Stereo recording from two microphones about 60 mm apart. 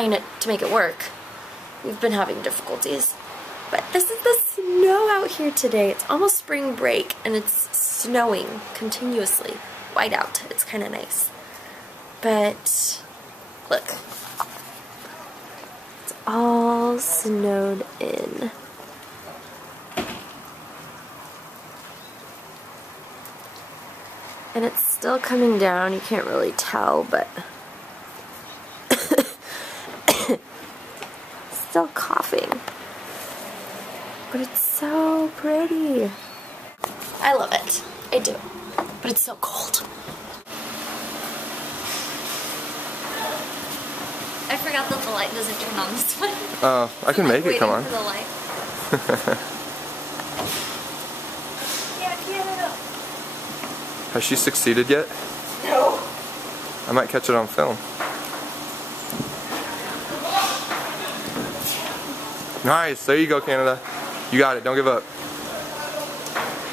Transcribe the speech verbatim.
to make it work. We've been having difficulties. But this is the snow out here today. It's almost spring break and it's snowing continuously. White out. It's kind of nice. But look. It's all snowed in. And it's still coming down. You can't really tell, but still coughing. But it's so pretty. I love it. I do. But it's so cold. I forgot that the light doesn't turn on this one. Oh, I can make it come on. For the light. Has she succeeded yet? No. I might catch it on film. Nice. There you go, Canada. You got it. Don't give up.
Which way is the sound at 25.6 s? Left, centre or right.
Centre.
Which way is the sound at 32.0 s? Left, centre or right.
Centre.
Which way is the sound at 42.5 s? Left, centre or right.
Right.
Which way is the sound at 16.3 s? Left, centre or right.
Centre.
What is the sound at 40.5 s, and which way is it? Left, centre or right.
Vehicle, right.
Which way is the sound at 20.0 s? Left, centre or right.
Left.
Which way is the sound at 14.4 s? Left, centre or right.
Centre.